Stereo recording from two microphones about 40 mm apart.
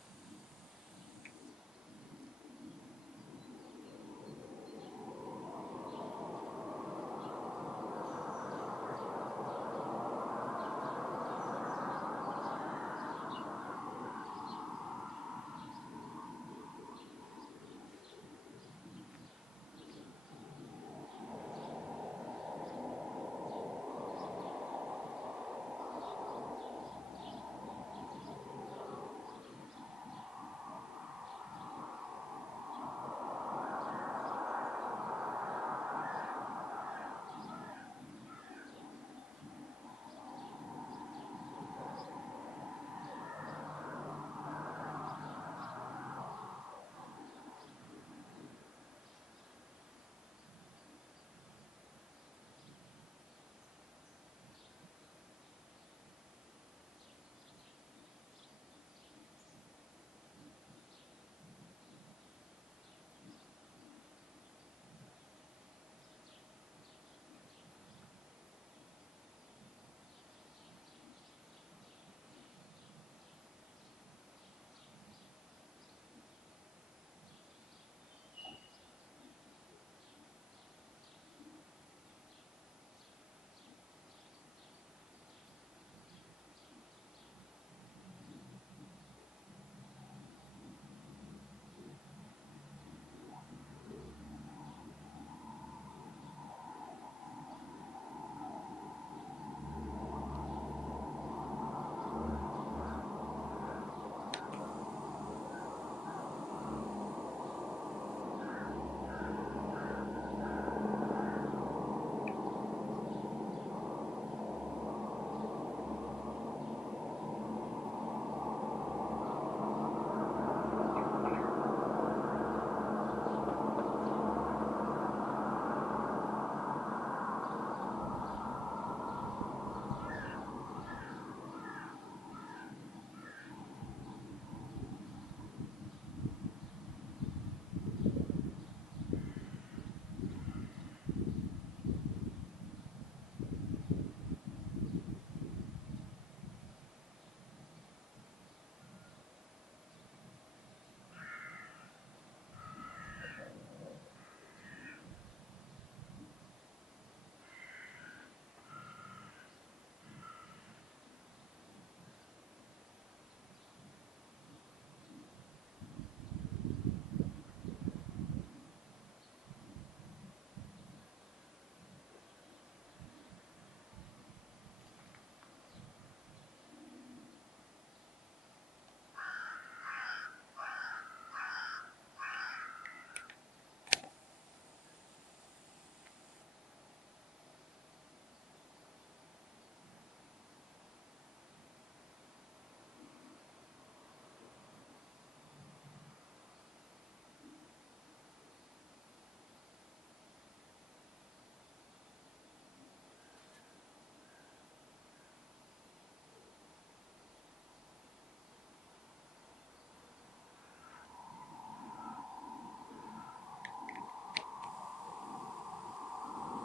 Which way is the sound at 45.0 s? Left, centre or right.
Centre.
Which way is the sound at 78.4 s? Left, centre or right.
Centre.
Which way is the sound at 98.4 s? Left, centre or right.
Centre.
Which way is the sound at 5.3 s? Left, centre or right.
Right.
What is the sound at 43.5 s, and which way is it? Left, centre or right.
Vehicle, right.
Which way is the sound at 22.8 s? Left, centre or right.
Right.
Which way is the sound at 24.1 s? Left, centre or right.
Centre.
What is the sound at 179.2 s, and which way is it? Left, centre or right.
Crow, right.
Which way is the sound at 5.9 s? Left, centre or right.
Centre.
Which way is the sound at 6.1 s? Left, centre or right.
Right.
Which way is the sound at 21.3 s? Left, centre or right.
Right.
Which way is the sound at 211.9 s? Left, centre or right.
Right.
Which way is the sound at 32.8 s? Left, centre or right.
Right.